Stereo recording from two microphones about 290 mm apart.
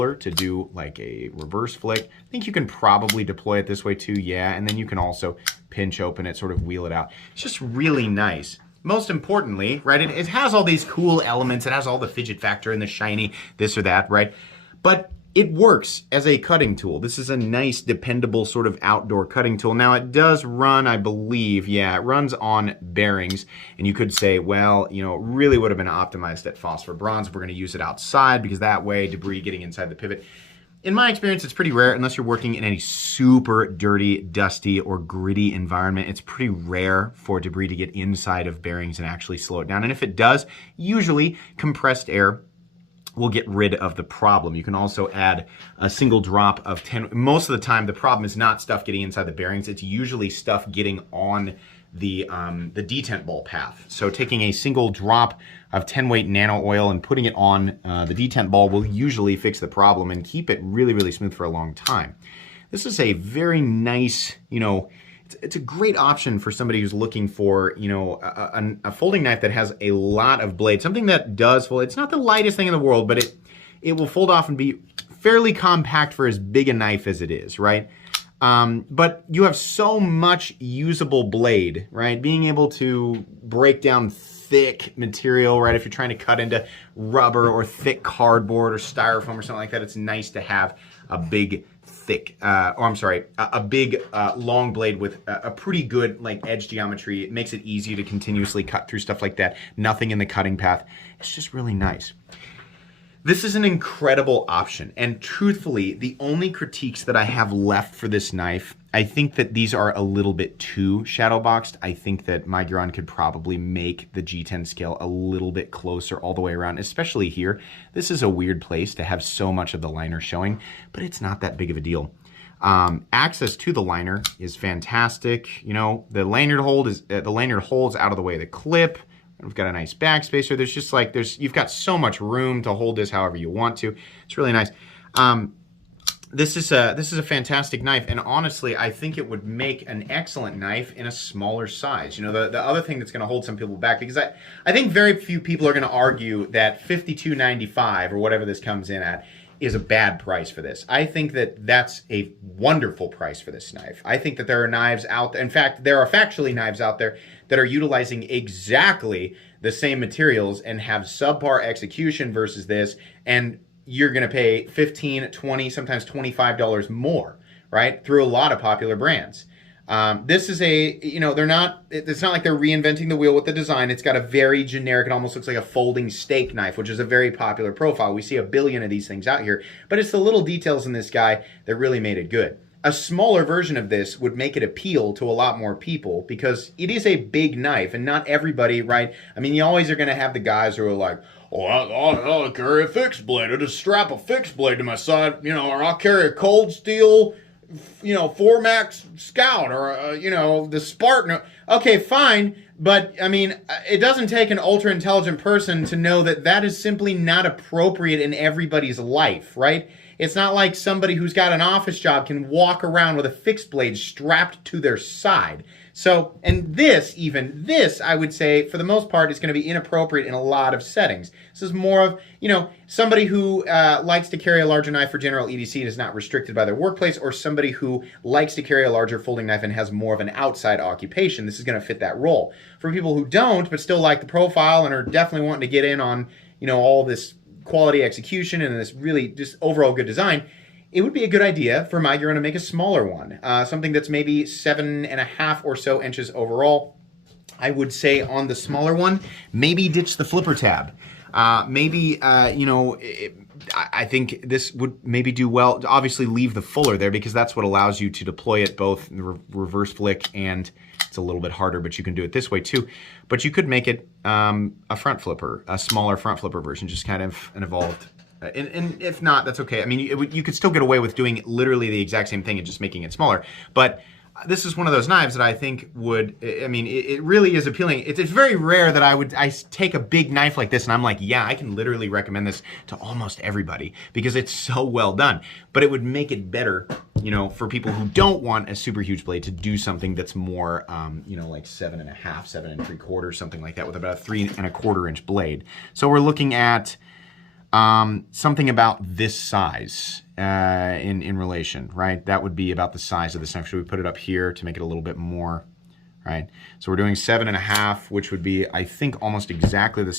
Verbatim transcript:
to do like a reverse flick. I think you can probably deploy it this way too, yeah, and then you can also pinch open it, sort of wheel it out. It's just really nice. Most importantly, right, it, it has all these cool elements. It has all the fidget factor and the shiny, this or that, right? But it works as a cutting tool. This is a nice, dependable sort of outdoor cutting tool. Now, it does run, I believe, yeah, it runs on bearings. And you could say, well, you know, it really would have been optimized at phosphor bronze if we're going to use it outside, because that way, debris getting inside the pivot. In my experience, it's pretty rare, unless you're working in any super dirty, dusty, or gritty environment. It's pretty rare for debris to get inside of bearings and actually slow it down. And if it does, usually compressed air will get rid of the problem. You can also add a single drop of ten. Most of the time, the problem is not stuff getting inside the bearings. It's usually stuff getting on the um, the detent bowl path. So taking a single drop of ten weight nano oil and putting it on uh, the detent ball will usually fix the problem and keep it really, really smooth for a long time. This is a very nice, you know, it's, it's a great option for somebody who's looking for, you know, a, a, a folding knife that has a lot of blade, something that does fold. It's not the lightest thing in the world, but it it will fold off and be fairly compact for as big a knife as it is, right? Um, but you have so much usable blade, right? Being able to break down thick material, right? If you're trying to cut into rubber or thick cardboard or styrofoam or something like that, it's nice to have a big, thick, uh, or I'm sorry, a, a big, uh, long blade with a, a pretty good like edge geometry. It makes it easy to continuously cut through stuff like that. Nothing in the cutting path. It's just really nice. This is an incredible option, and truthfully, the only critiques that I have left for this knife, I think that these are a little bit too shadow boxed. I think that Miguron could probably make the G ten scale a little bit closer all the way around, especially here. This is a weird place to have so much of the liner showing, but it's not that big of a deal. Um, access to the liner is fantastic. You know, the lanyard hold is uh, the lanyard holds out of the way of the clip. We've got a nice backspacer. There's just like, there's, you've got so much room to hold this however you want to. It's really nice. Um, this is a, this is a fantastic knife. And honestly, I think it would make an excellent knife in a smaller size. You know, the, the other thing that's going to hold some people back, because I, I think very few people are going to argue that fifty-two ninety-five or whatever this comes in at is a bad price for this. I think that that's a wonderful price for this knife. I think that there are knives out there. In fact, there are factually knives out there that are utilizing exactly the same materials and have subpar execution versus this, and you're going to pay fifteen, twenty, sometimes twenty-five dollars more, right? Through a lot of popular brands. Um, this is a, you know, they're not, it's not like they're reinventing the wheel with the design. It's got a very generic, it almost looks like a folding steak knife, which is a very popular profile. We see a billion of these things out here, but it's the little details in this guy that really made it good. A smaller version of this would make it appeal to a lot more people because it is a big knife and not everybody, right? I mean, you always are going to have the guys who are like, oh, I'll, I'll carry a fixed blade. I'll just strap a fixed blade to my side, you know, or I'll carry a Cold Steel, you know, four max Scout or, uh, you know, the Spartan. Okay, fine. But, I mean, it doesn't take an ultra-intelligent person to know that that is simply not appropriate in everybody's life, right? It's not like somebody who's got an office job can walk around with a fixed blade strapped to their side. So, and this, even this, I would say, for the most part, is going to be inappropriate in a lot of settings. This is more of, you know, somebody who uh, likes to carry a larger knife for general E D C and is not restricted by their workplace, or somebody who likes to carry a larger folding knife and has more of an outside occupation. This is going to fit that role. For people who don't, but still like the profile and are definitely wanting to get in on, you know, all this quality execution and this really just overall good design, it would be a good idea for Maegirone to make a smaller one, uh, something that's maybe seven and a half or so inches overall. I would say on the smaller one, maybe ditch the flipper tab. Uh, maybe, uh, you know, it, I think this would maybe do well. Obviously, leave the fuller there because that's what allows you to deploy it both in the re reverse flick, and it's a little bit harder, but you can do it this way too. But you could make it um, a front flipper, a smaller front flipper version, just kind of an evolved. Uh, and, and if not, that's okay. I mean, you, it, you could still get away with doing literally the exact same thing and just making it smaller. But this is one of those knives that I think would, I mean, it, it really is appealing. It's, it's very rare that I would I take a big knife like this and I'm like, yeah, I can literally recommend this to almost everybody because it's so well done. But it would make it better, you know, for people who don't want a super huge blade to do something that's more, um, you know, like seven and a half, seven and three quarters, something like that with about a three and a quarter inch blade. So we're looking at um, something about this size. Uh, in, in relation, right? That would be about the size of this knife. Should we put it up here to make it a little bit more, right? So we're doing seven and a half, which would be, I think, almost exactly the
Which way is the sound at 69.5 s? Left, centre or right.
Centre.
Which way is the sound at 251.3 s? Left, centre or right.
Centre.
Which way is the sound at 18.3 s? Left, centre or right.
Centre.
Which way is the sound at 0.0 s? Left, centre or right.
Centre.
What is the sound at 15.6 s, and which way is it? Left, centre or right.
Speech, centre.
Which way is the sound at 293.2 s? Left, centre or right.
Centre.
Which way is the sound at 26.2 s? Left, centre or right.
Centre.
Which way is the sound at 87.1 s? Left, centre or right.
Centre.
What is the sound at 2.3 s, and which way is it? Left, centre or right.
Speech, centre.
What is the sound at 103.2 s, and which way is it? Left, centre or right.
Speech, centre.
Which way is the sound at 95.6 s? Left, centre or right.
Centre.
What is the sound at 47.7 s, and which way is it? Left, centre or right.
Speech, centre.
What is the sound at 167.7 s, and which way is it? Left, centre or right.
Speech, centre.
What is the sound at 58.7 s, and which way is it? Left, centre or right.
Speech, centre.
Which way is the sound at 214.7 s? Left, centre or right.
Centre.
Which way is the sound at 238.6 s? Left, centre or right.
Centre.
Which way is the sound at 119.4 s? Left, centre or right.
Centre.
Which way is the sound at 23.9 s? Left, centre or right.
Centre.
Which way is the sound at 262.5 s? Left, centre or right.
Centre.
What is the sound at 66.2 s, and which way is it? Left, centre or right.
Speech, centre.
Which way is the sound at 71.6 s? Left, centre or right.
Centre.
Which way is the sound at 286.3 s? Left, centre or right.
Centre.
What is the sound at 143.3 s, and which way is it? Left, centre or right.
Speech, centre.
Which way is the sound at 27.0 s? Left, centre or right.
Centre.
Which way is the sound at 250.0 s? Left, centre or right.
Centre.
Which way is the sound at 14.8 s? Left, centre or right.
Centre.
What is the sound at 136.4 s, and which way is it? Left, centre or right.
Speech, centre.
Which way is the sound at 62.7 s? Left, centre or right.
Centre.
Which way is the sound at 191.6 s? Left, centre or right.
Centre.